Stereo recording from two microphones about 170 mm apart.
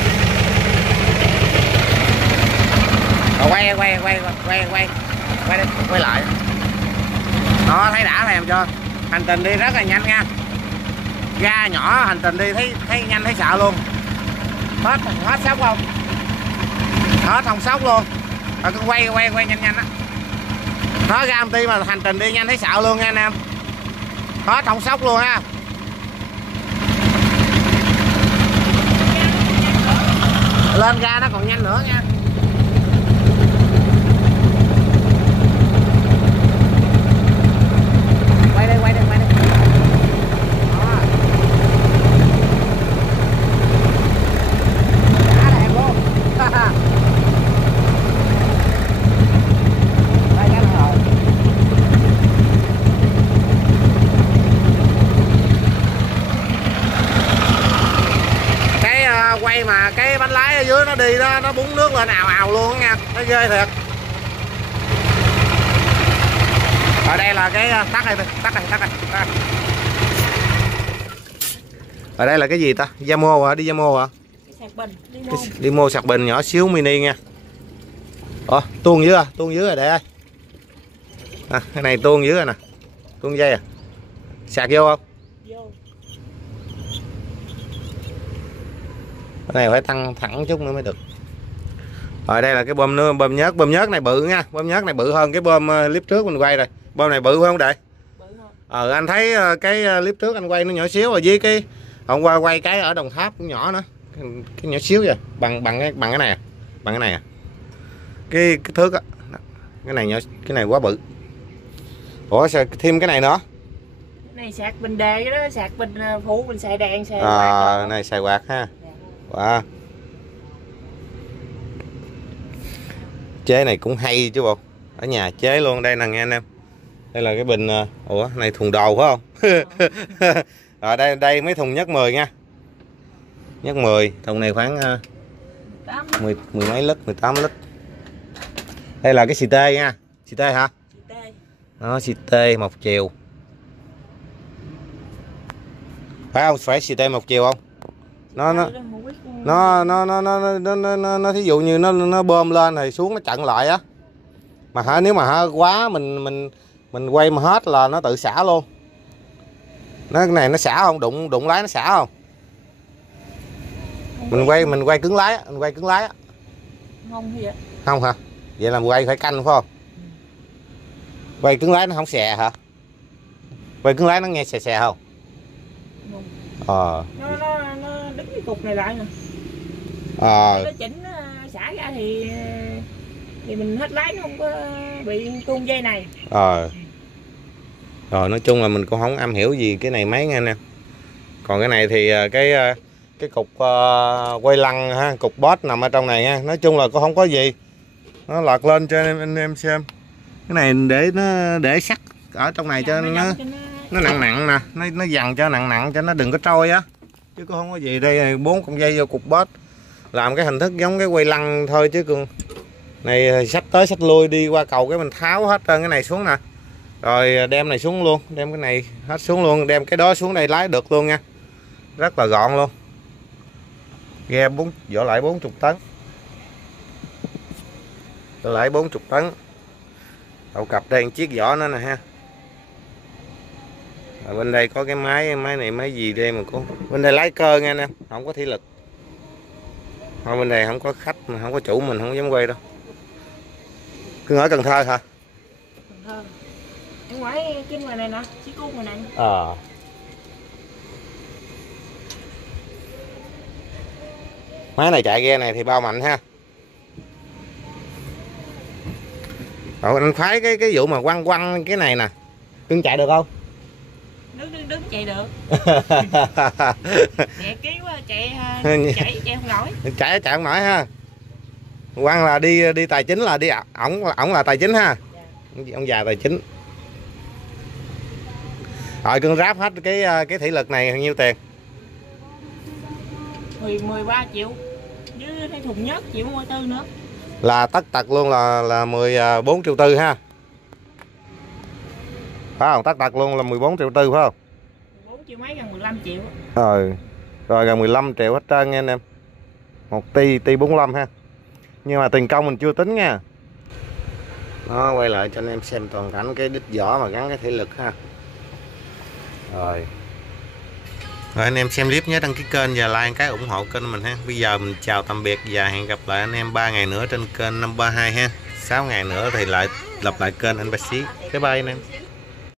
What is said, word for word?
Rồi quay quay quay quay quay quay đi, quay lại. Đó, thấy đã thèm chưa? Hành trình đi rất là nhanh nha. Ga nhỏ hành trình đi thấy thấy nhanh thấy sợ luôn. Hết hết sốc không? Hết không sốc luôn. Rồi con quay quay quay nhanh nhanh á. Đó, ra công ty mà hành trình đi nhanh thấy sợ luôn nha anh em. Hết không sốc luôn ha. Lên ga nó còn nhanh nữa nha. Quay đi quay đi quay đi. Đó. Đã đẹp luôn. Đây cái đồng hồ. Cái uh, quay mà cái bánh lái ở dưới nó đi đó, nó búng nước lên ào ào luôn nha, nó ghê thiệt. Ở đây là cái tắt đây, tắt đây, tắt đây. Ở đây là cái gì ta? Damo hả? Đi Damo hả? Sạc bình, Dimo. Dimo sạc bình nhỏ xíu mini nha. Ồ, tuôn dưới à, tuôn dưới rồi để ơi. À, cái này tuôn dưới rồi nè. Tuôn dây à? Sạc vô không? Vô. Cái này phải tăng thẳng chút nữa mới được. Rồi đây là cái bơm nước, bơm nhớt, bơm nhớt này bự nha, bơm nhớt này bự hơn cái bơm clip trước mình quay rồi. Bơm này bự không đệ? Bự hơn. Ờ anh thấy cái clip trước anh quay nó nhỏ xíu, rồi với cái hôm qua quay cái ở Đồng Tháp cũng nhỏ nữa. Cái, cái nhỏ xíu vậy, bằng bằng cái bằng cái này à? Bằng cái này à? Cái cái thước á. Cái này nhỏ, cái này quá bự. Ủa sao thêm cái này nữa? Cái này sạc bình đề đó, sạc bình phụ mình xài đèn xài à, quạt. Cái này xài quạt ha. Wow. Chế này cũng hay chứ bộ. Ở nhà chế luôn. Đây nè nghe anh em. Đây là cái bình. Ủa này thùng đồ phải không? Ở đây đây mấy thùng nhất mười nha. Nhất mười. Thùng này khoảng mười, mười mấy lít, mười tám lít. Đây là cái xì tê nha. Xì tê hả? Xì tê. Đó xì tê một chiều. Phải không? Phải xì tê một chiều không? Nó nó nó nó nó nó nó nó nó nó thí dụ như nó nó bơm lên thì xuống nó chặn lại á. Mà hả nếu mà hả quá mình mình mình quay mà hết là nó tự xả luôn. Nó cái này nó xả không, đụng đụng lái nó xả không? Mình quay mình quay cứng lái á, mình quay cứng lái á. Không vậy. Không hả? Vậy là quay phải canh phải không? Ừ. Quay cứng lái nó không xè hả? Quay cứng lái nó nghe xè xè không? Không. Ờ. Nó nó nó đứng cái cục này lại nè. Ờ. Nó chỉnh xả ra thì thì mình hết lái nó không có bị tuôn dây này. Ờ. Rồi nói chung là mình cũng không am hiểu gì cái này mấy nha anh em. Còn cái này thì cái cái cục uh, quay lăng ha, cục boss nằm ở trong này nha. Nói chung là cũng không có gì. Nó lọt lên cho anh em, anh em xem. Cái này để nó để sắt ở trong này cho nó nó nặng nặng nè, nó nó dằn cho nặng nặng cho nó đừng có trôi á. Chứ cũng không có gì. Đây bốn cọng dây vô cục boss. Làm cái hình thức giống cái quay lăng thôi chứ còn này sách tới sách lui đi qua cầu cái mình tháo hết trơn cái này xuống nè. Rồi đem này xuống luôn, đem cái này hết xuống luôn, đem cái đó xuống đây lái được luôn nha. Rất là gọn luôn. Ghe bốn vỏ lại bốn mươi tấn. Vỏ lại bốn mươi tấn. Đậu cặp đây một chiếc vỏ nữa nè ha. Ở bên đây có cái máy, máy này máy gì đây mà cũng bên đây lái cơ nha anh em, không có thủy lực. Ở bên đây không có khách, mà không có chủ mình không dám quay đâu. Cứ ở Cần Thơ hả? Cần Thơ. Ở ngoài trên ngoài này nè, chiếc cuốc ngoài này. Ờ. À. Máy này chạy ghe này thì bao mạnh ha. Rồi anh phái cái cái vụ mà quăng quăng cái này nè. Cưng chạy được không? Đứng đứng đứng chạy được. Chạy ký quá chạy chạy chạy không nổi. Chạy chạy không nổi ha. Quăng là đi đi tài chính là đi ổng ổng là tài chính ha. Dạ. Ông già tài chính. Rồi cưng ráp hết cái cái thủy lực này bao nhiêu tiền? mười ba triệu. Với cái thùng nhất triệu mười tư nữa. Là tất tật luôn là là mười bốn triệu tư ha. Phải không? Tất tật luôn là mười bốn triệu tư phải không? mười bốn triệu mấy gần mười lăm triệu. Rồi. Rồi gần mười lăm triệu hết trơn nha anh em. Một ti ti bốn mươi lăm ha. Nhưng mà tiền công mình chưa tính nha. Nó quay lại cho anh em xem toàn cảnh cái đít vỏ mà gắn cái thể lực ha. Rồi. Rồi anh em xem clip nhớ đăng ký kênh và like cái ủng hộ kênh mình ha. Bây giờ mình chào tạm biệt và hẹn gặp lại anh em ba ngày nữa trên kênh năm ba hai ha. sáu ngày nữa thì lại lặp lại kênh anh Bác Sĩ. Bye bye anh em.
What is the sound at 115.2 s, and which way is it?
A woman's voice, 50° right (ahead or behind).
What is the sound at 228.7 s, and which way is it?
Speech, 10° left (ahead or behind).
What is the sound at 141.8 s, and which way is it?
Mantra, 30° left (ahead or behind).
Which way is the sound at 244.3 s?
15° left (ahead or behind).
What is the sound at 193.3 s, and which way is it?
Speech, 15° left (ahead or behind).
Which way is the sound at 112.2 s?
25° left (ahead or behind).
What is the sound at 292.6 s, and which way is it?
Speech, 10° right (ahead or behind).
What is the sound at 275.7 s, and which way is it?
Speech, 45° left (ahead or behind).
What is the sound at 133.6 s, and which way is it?
A man's voice, centre (ahead or behind).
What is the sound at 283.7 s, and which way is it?
Speech, 65° left (ahead or behind).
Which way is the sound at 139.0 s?
10° left (ahead or behind).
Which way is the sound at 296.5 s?
20° right (ahead or behind).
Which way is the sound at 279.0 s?
30° left (ahead or behind).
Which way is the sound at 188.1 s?
35° left (ahead or behind).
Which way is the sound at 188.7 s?
15° left (ahead or behind).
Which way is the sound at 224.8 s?
15° left (ahead or behind).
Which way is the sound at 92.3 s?
15° left (ahead or behind).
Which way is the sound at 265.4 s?
45° left (ahead or behind).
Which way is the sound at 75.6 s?
30° left (ahead or behind).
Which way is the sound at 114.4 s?
50° right (ahead or behind).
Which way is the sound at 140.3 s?
25° left (ahead or behind).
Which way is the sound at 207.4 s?
25° right (ahead or behind).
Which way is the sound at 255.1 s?
20° left (ahead or behind).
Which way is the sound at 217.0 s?
20° left (ahead or behind).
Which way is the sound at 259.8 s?
20° left (ahead or behind).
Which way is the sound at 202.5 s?
10° left (ahead or behind).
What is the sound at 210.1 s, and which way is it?
A man's voice, 5° right (ahead or behind).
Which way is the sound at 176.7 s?
20° left (ahead or behind).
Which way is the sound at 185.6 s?
35° right (ahead or behind).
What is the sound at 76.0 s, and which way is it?
Speech, 10° left (ahead or behind).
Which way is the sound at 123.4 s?
25° left (ahead or behind).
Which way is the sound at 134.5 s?
25° right (ahead or behind).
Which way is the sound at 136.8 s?
15° left (ahead or behind).